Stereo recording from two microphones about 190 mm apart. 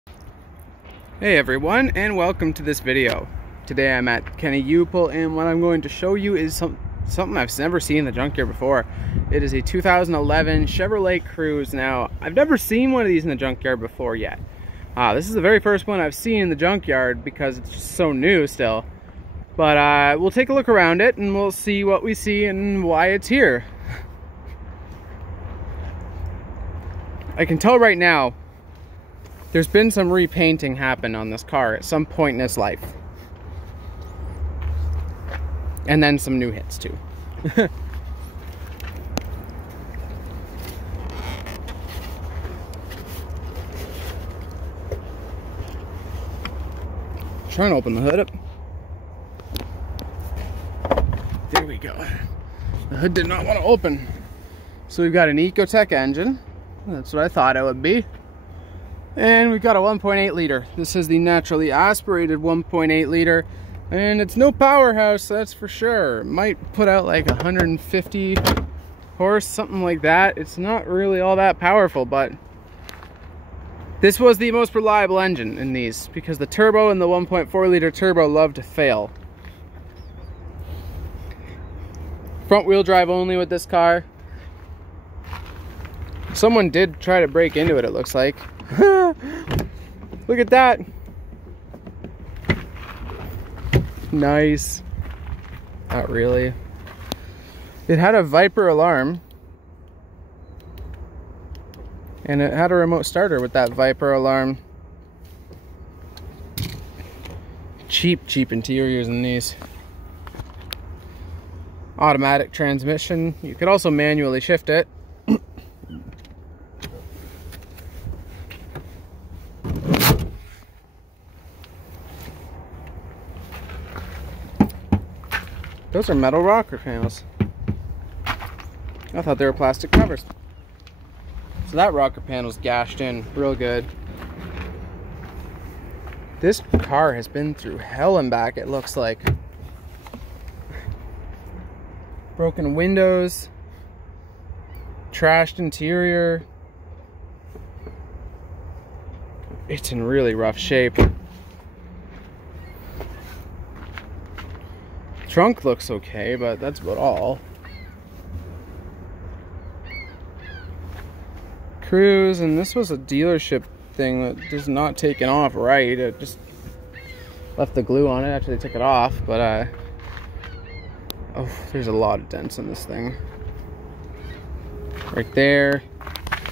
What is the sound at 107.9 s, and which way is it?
Speech, 10° right (ahead or behind).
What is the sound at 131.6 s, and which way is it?
Speech, 10° right (ahead or behind).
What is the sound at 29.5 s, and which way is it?
Speech, 15° right (ahead or behind).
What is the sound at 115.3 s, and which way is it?
Pig, 30° right (ahead or behind).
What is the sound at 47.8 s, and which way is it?
A man's voice, 45° right (ahead or behind).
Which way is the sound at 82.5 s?
Centre (ahead or behind).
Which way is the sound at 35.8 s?
10° right (ahead or behind).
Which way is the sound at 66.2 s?
50° right (ahead or behind).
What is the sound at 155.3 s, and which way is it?
Speech, 10° right (ahead or behind).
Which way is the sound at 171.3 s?
15° right (ahead or behind).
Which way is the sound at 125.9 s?
10° right (ahead or behind).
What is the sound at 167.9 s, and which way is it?
Speech, 15° left (ahead or behind).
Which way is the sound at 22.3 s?
10° right (ahead or behind).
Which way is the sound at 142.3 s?
25° right (ahead or behind).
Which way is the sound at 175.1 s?
Centre (ahead or behind).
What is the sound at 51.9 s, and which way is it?
A man's voice, 55° right (ahead or behind).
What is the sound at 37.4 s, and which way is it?
Speech, 25° right (ahead or behind).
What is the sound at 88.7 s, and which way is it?
Gasp, 15° right (ahead or behind).